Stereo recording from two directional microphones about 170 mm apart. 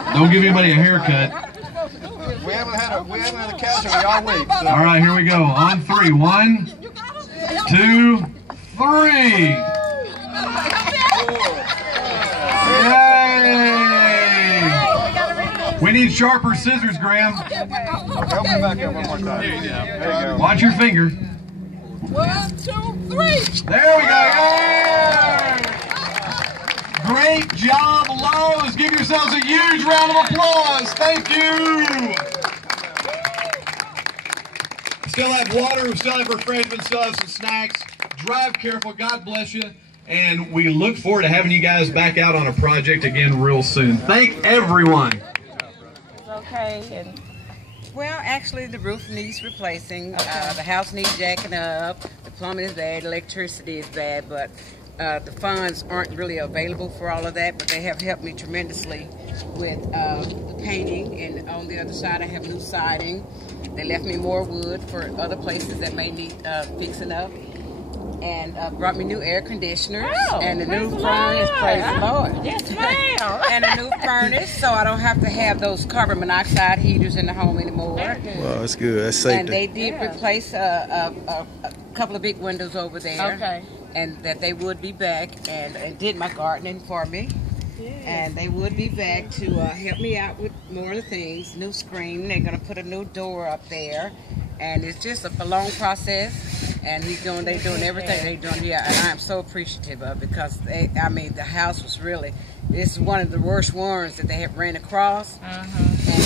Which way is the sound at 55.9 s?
20° right (ahead or behind).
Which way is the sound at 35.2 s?
50° right (ahead or behind).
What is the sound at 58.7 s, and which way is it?
Speech, 5° left (ahead or behind).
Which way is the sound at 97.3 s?
30° right (ahead or behind).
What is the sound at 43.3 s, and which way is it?
Speech, 40° right (ahead or behind).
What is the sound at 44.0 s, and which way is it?
Speech, 25° right (ahead or behind).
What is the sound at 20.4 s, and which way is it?
Speech, 40° right (ahead or behind).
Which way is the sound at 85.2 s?
30° right (ahead or behind).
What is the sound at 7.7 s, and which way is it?
Speech, 40° right (ahead or behind).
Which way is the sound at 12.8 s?
35° right (ahead or behind).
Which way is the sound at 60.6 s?
55° left (ahead or behind).